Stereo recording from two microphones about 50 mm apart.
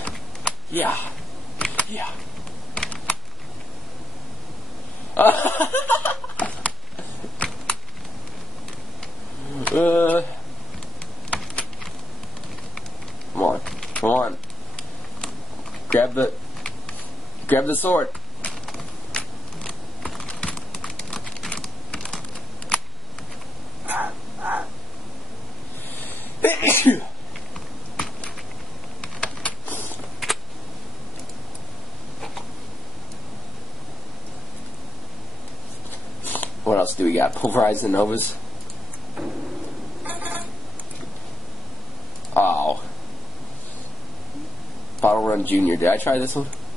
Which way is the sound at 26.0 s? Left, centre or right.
Left.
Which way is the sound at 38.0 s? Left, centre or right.
Left.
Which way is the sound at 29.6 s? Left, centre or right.
Left.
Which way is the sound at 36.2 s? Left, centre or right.
Left.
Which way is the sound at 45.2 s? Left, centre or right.
Left.